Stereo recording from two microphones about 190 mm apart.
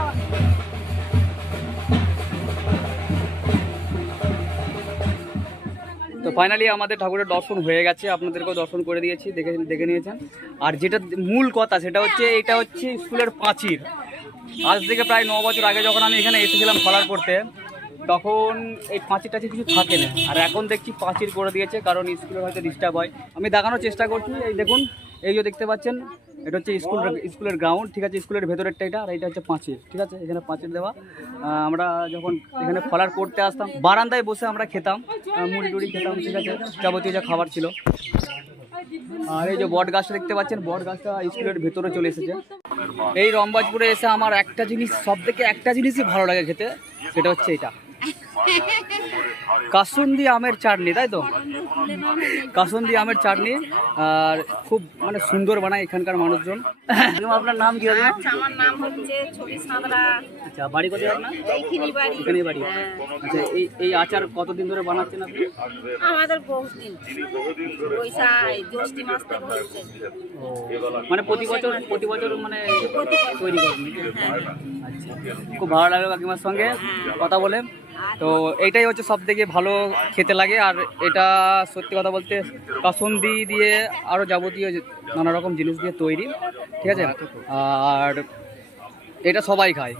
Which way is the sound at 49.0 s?
55° right (ahead or behind).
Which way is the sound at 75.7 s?
10° right (ahead or behind).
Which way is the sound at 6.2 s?
5° left (ahead or behind).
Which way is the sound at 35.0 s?
65° left (ahead or behind).